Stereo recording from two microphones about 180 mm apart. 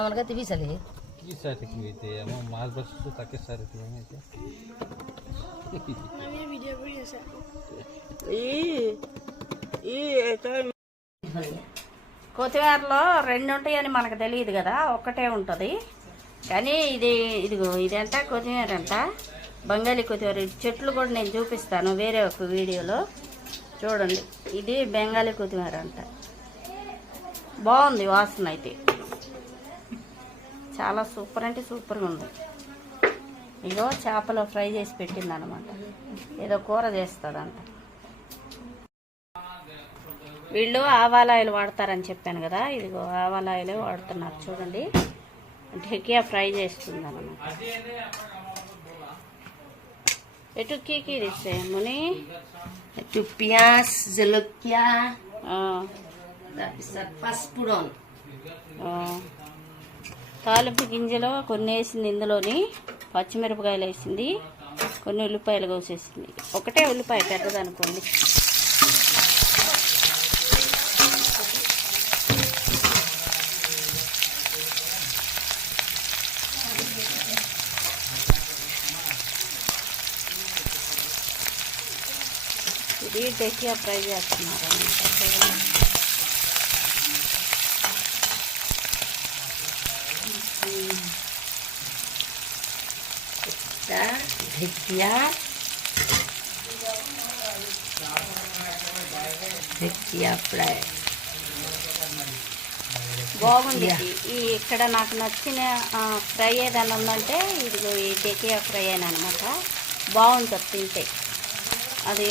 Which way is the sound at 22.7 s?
5° left (ahead or behind).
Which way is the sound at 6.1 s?
35° left (ahead or behind).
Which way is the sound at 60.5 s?
10° left (ahead or behind).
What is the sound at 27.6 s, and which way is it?
A woman's voice, 5° left (ahead or behind).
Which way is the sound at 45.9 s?
5° left (ahead or behind).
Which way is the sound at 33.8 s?
Centre (ahead or behind).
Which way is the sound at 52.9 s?
70° left (ahead or behind).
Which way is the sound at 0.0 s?
25° left (ahead or behind).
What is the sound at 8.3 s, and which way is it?
Speech, 10° right (ahead or behind).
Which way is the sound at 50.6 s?
Centre (ahead or behind).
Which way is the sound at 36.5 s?
Centre (ahead or behind).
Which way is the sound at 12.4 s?
Centre (ahead or behind).